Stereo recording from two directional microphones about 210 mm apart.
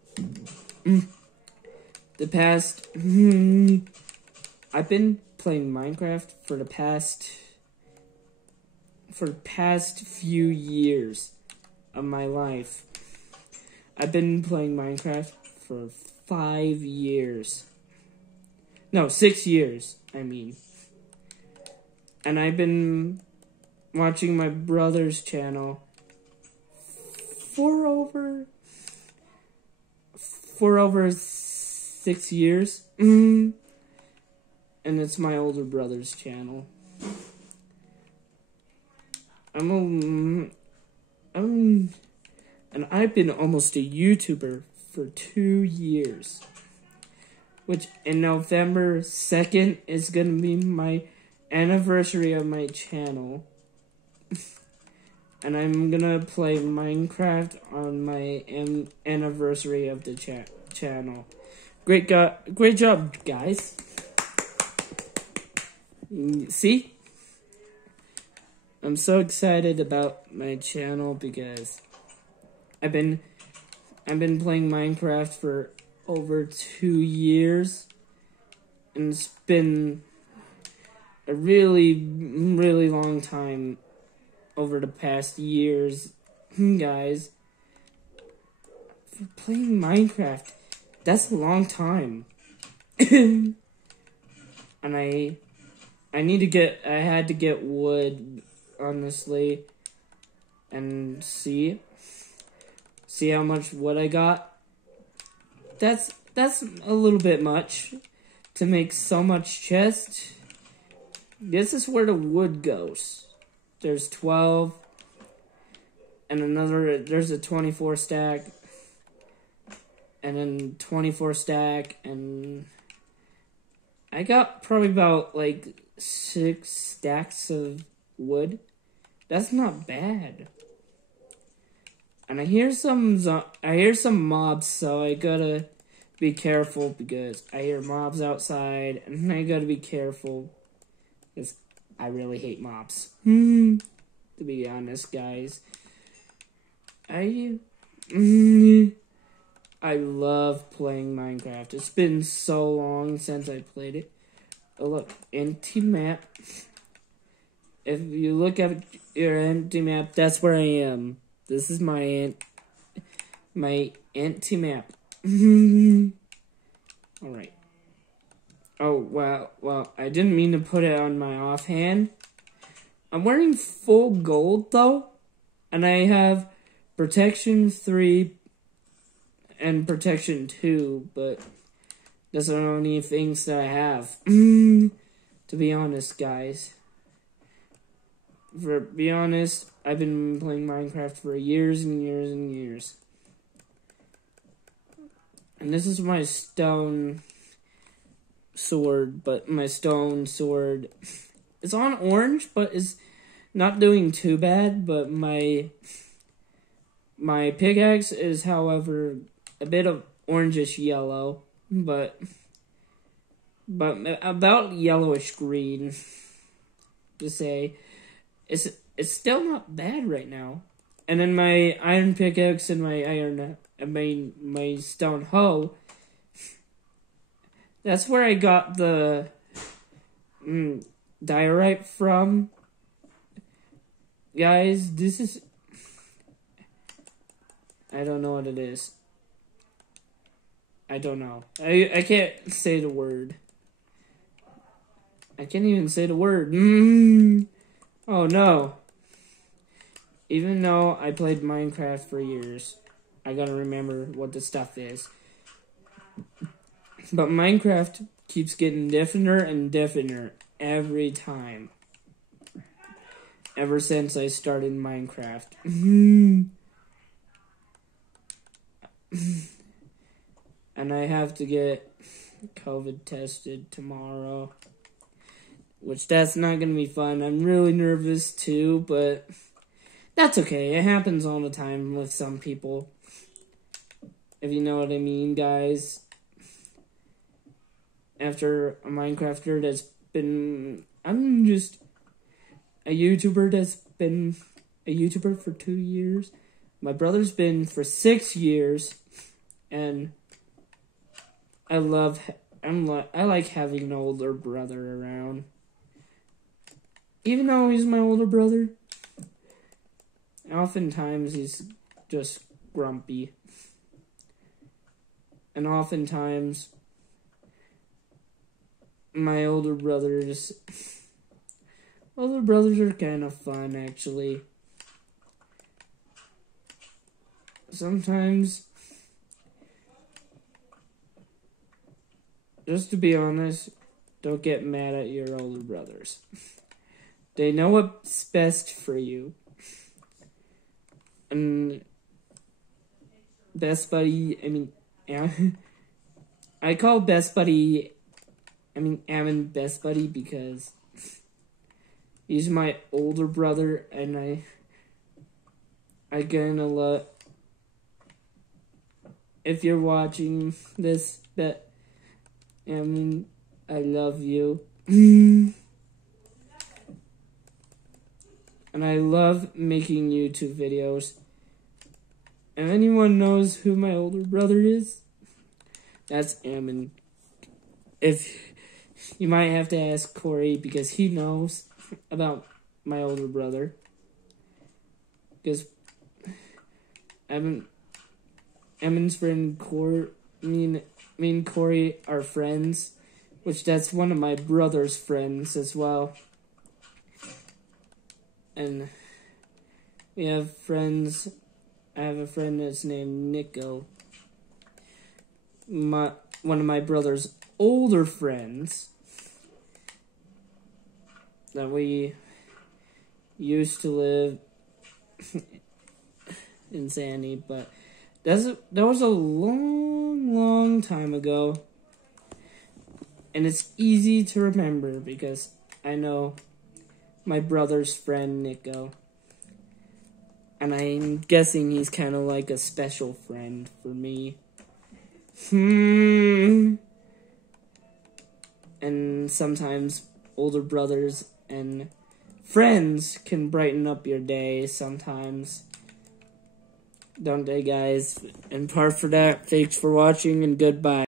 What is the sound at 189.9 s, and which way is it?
Speech, 50° right (ahead or behind).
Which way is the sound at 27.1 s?
50° right (ahead or behind).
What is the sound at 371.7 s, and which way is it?
Typing, 50° right (ahead or behind).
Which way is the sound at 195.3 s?
50° right (ahead or behind).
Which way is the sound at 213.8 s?
50° right (ahead or behind).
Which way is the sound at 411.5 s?
50° right (ahead or behind).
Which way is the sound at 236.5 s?
50° right (ahead or behind).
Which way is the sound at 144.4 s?
50° right (ahead or behind).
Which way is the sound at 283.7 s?
50° right (ahead or behind).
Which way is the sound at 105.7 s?
50° right (ahead or behind).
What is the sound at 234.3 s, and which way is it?
Speech, 50° right (ahead or behind).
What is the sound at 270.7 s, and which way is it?
Speech, 50° right (ahead or behind).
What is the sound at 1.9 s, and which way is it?
Speech, 50° right (ahead or behind).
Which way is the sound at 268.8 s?
50° right (ahead or behind).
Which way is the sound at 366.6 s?
50° right (ahead or behind).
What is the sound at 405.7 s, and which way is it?
Speech, 50° right (ahead or behind).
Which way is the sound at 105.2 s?
50° right (ahead or behind).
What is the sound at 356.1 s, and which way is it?
Speech, 50° right (ahead or behind).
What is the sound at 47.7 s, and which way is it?
Speech, 50° right (ahead or behind).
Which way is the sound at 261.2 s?
50° right (ahead or behind).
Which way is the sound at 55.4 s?
50° right (ahead or behind).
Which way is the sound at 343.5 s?
50° right (ahead or behind).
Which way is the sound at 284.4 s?
50° right (ahead or behind).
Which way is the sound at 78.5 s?
50° right (ahead or behind).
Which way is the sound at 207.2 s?
50° right (ahead or behind).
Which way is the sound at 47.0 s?
50° right (ahead or behind).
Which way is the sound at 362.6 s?
50° right (ahead or behind).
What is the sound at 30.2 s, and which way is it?
Speech, 50° right (ahead or behind).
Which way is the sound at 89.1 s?
50° right (ahead or behind).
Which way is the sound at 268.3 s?
50° right (ahead or behind).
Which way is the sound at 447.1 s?
50° right (ahead or behind).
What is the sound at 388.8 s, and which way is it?
Speech, 50° right (ahead or behind).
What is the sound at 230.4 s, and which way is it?
Speech, 50° right (ahead or behind).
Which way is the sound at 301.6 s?
50° right (ahead or behind).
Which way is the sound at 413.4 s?
50° right (ahead or behind).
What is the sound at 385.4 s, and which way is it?
Tick-tock, 50° right (ahead or behind).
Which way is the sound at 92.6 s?
50° right (ahead or behind).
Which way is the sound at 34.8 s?
50° right (ahead or behind).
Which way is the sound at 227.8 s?
50° right (ahead or behind).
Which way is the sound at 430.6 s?
50° right (ahead or behind).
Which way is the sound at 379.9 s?
50° right (ahead or behind).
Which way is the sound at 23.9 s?
50° right (ahead or behind).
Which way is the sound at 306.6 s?
50° right (ahead or behind).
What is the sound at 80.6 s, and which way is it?
Speech, 50° right (ahead or behind).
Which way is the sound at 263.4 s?
50° right (ahead or behind).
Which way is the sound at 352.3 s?
50° right (ahead or behind).